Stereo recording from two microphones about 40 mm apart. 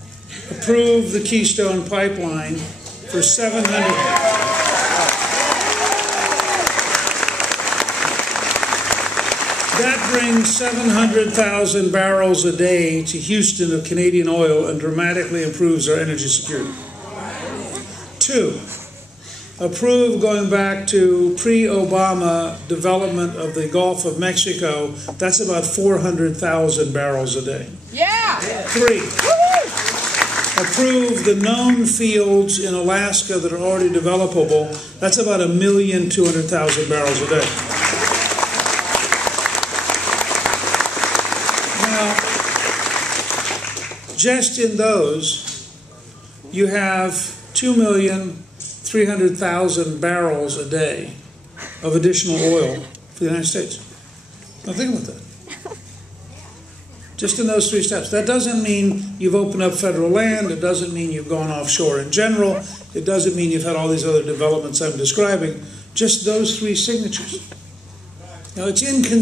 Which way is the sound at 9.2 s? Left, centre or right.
Centre.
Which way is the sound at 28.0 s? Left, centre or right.
Right.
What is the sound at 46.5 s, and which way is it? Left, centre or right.
A man's voice, centre.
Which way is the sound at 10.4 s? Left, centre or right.
Centre.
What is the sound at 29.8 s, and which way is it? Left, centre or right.
Applause, centre.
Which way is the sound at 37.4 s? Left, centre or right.
Centre.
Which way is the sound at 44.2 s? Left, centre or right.
Centre.